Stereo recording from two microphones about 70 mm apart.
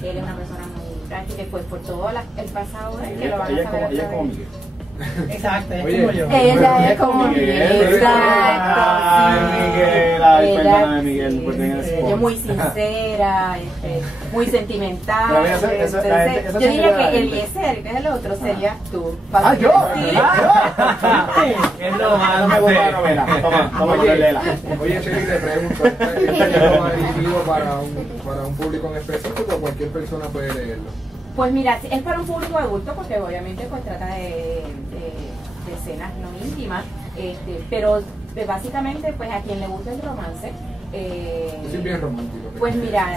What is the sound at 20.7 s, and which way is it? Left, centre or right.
Chuckle, right.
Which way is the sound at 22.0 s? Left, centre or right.
Centre.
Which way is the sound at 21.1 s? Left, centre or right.
Centre.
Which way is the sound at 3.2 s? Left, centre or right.
Centre.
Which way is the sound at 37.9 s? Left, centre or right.
Centre.